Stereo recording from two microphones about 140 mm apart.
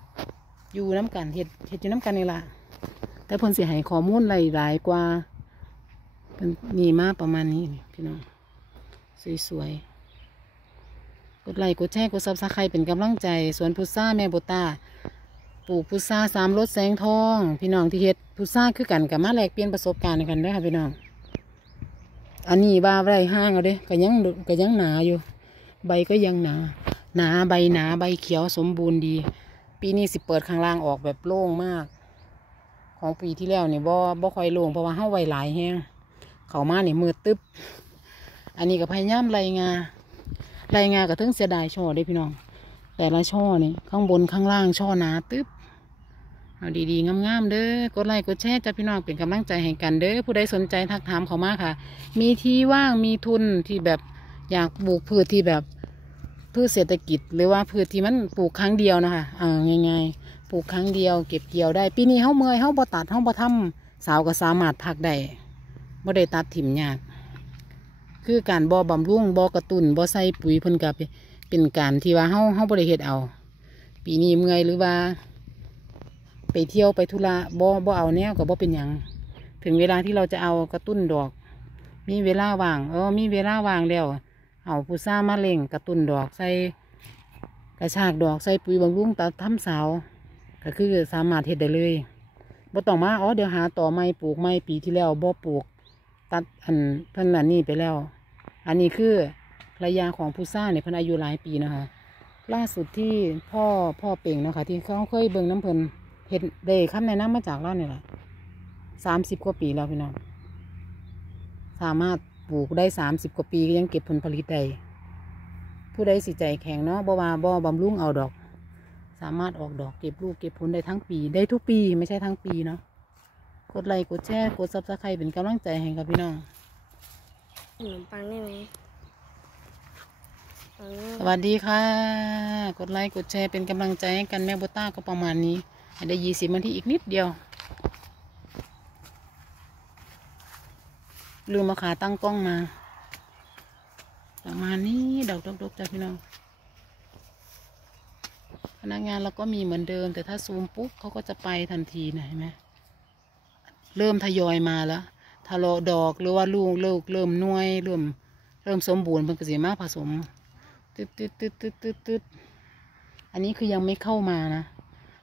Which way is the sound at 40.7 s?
25° left (ahead or behind).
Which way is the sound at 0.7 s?
Centre (ahead or behind).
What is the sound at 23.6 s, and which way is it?
Speech, 45° left (ahead or behind).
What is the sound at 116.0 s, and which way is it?
Speech, 10° left (ahead or behind).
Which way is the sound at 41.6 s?
45° left (ahead or behind).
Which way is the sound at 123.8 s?
5° left (ahead or behind).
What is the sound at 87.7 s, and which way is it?
A woman's voice, 15° left (ahead or behind).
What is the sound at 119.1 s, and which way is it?
Speech, centre (ahead or behind).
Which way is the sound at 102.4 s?
10° left (ahead or behind).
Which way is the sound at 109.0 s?
5° left (ahead or behind).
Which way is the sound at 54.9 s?
25° left (ahead or behind).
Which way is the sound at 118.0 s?
15° left (ahead or behind).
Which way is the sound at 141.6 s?
10° left (ahead or behind).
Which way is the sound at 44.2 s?
30° left (ahead or behind).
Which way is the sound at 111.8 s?
10° left (ahead or behind).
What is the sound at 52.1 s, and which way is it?
Speech, 15° left (ahead or behind).